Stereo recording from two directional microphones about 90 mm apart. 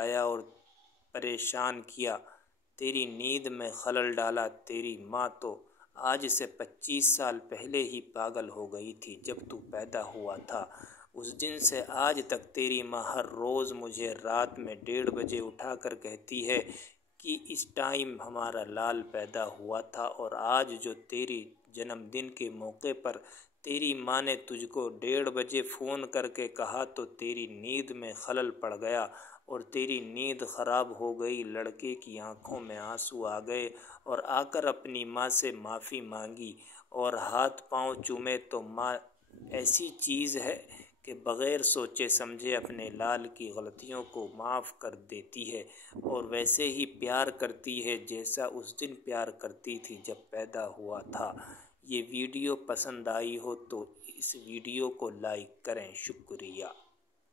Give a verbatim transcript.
आया और परेशान किया, तेरी नींद में खलल डाला। तेरी माँ तो आज से पच्चीस साल पहले ही पागल हो गई थी जब तू पैदा हुआ था। उस दिन से आज तक तेरी माँ हर रोज़ मुझे रात में डेढ़ बजे उठाकर कहती है कि इस टाइम हमारा लाल पैदा हुआ था, और आज जो तेरी जन्मदिन के मौके पर तेरी माँ ने तुझको डेढ़ बजे फ़ोन करके कहा तो तेरी नींद में खलल पड़ गया और तेरी नींद ख़राब हो गई। लड़के की आंखों में आंसू आ गए और आकर अपनी माँ से माफ़ी मांगी और हाथ पांव चूमे तो माँ ऐसी चीज़ है कि बग़ैर सोचे समझे अपने लाल की गलतियों को माफ़ कर देती है और वैसे ही प्यार करती है जैसा उस दिन प्यार करती थी जब पैदा हुआ था। ये वीडियो पसंद आई हो तो इस वीडियो को लाइक करें। शुक्रिया।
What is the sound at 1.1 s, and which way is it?
Speech, 30° left (ahead or behind).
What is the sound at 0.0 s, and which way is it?
Bleat, 30° left (ahead or behind).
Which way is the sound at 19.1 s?
25° left (ahead or behind).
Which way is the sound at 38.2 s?
25° left (ahead or behind).